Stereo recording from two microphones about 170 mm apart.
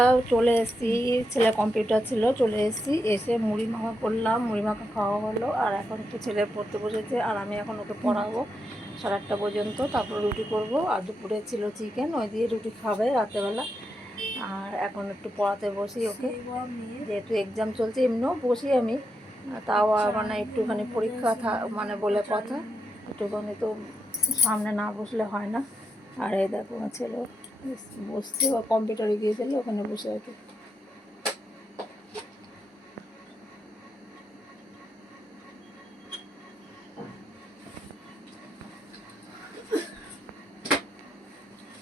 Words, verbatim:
চলে এসেছি, ছেলে কম্পিউটার ছিল, চলে এসেছি, এসে মুড়ি মাখা করলাম, মুড়ি মাখা খাওয়া হলো। আর এখন একটু ছেলে পড়তে বসেছে আর আমি এখন ওকে পড়াবো সাড়ে আটটা পর্যন্ত, তারপর রুটি করব। আর দুপুরে ছিল চিকেন, ওই দিয়ে রুটি খাবে রাতেরবেলা। আর এখন একটু পড়াতে বসি ওকে, যেহেতু এক্সাম চলছে, এমনিও বসি আমি, তাও মানে একটুখানি পরীক্ষা মানে বলে কথা, একটুখানি তো সামনে না বসলে হয় না। আর এই দেখো ছেলে বসতে কম্পিউটারে গিয়েছিল, ওখানে বসে আর কি।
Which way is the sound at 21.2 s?
10° right (ahead or behind).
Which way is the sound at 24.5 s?
5° left (ahead or behind).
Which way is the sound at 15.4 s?
Centre (ahead or behind).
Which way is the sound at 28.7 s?
20° left (ahead or behind).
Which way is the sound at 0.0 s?
5° left (ahead or behind).